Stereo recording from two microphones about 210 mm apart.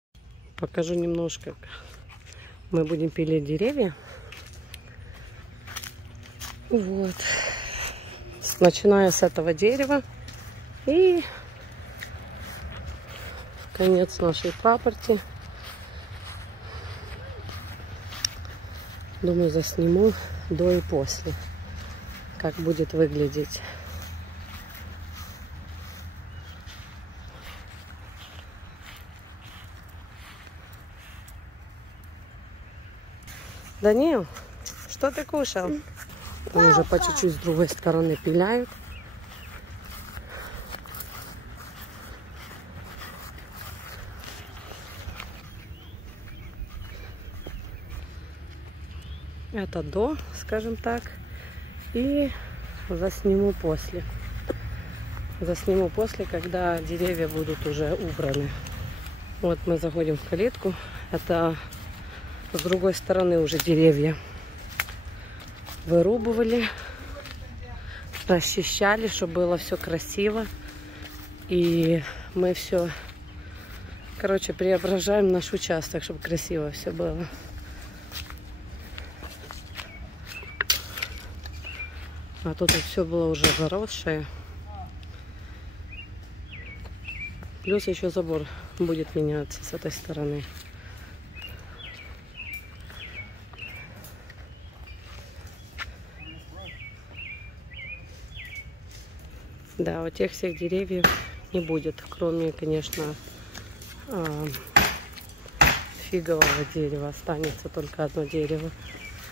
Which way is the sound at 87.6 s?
Centre (ahead or behind).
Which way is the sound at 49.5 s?
5° right (ahead or behind).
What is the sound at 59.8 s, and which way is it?
Speech, centre (ahead or behind).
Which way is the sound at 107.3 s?
5° right (ahead or behind).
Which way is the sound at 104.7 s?
50° right (ahead or behind).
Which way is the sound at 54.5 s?
20° left (ahead or behind).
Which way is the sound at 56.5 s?
Centre (ahead or behind).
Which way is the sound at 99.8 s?
Centre (ahead or behind).